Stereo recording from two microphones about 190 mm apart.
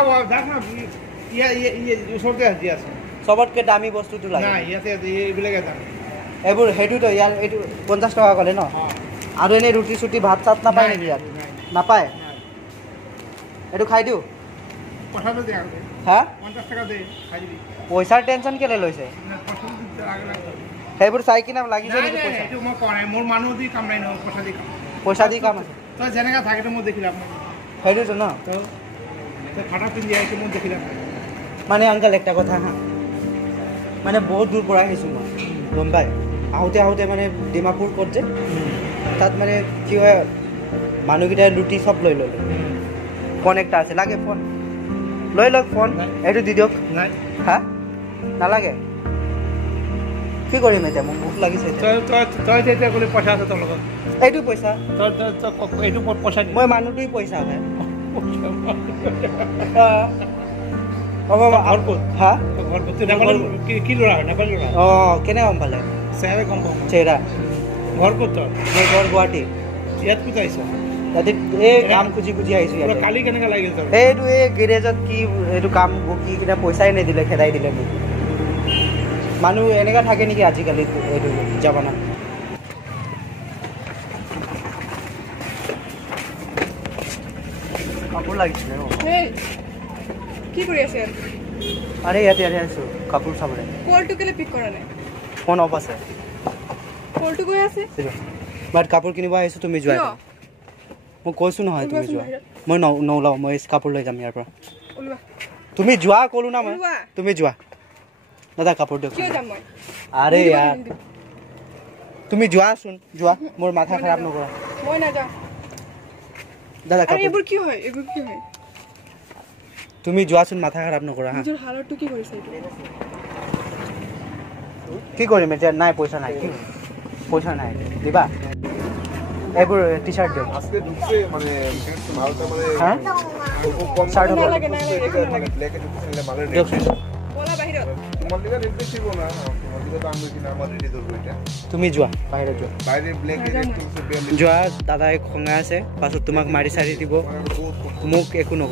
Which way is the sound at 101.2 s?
40° right (ahead or behind).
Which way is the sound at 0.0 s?
65° right (ahead or behind).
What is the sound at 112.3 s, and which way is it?
Speech, 45° right (ahead or behind).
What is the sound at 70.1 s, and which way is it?
Speech, 45° right (ahead or behind).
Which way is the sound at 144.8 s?
60° right (ahead or behind).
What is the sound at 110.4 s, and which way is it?
Speech, 45° right (ahead or behind).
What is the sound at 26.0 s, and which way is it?
A man's voice, 55° right (ahead or behind).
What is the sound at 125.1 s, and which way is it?
Speech, 15° right (ahead or behind).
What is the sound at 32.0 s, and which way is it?
Speech, 55° right (ahead or behind).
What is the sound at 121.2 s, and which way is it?
Speech, 65° right (ahead or behind).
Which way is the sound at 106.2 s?
40° right (ahead or behind).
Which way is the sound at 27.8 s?
25° right (ahead or behind).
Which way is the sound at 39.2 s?
45° right (ahead or behind).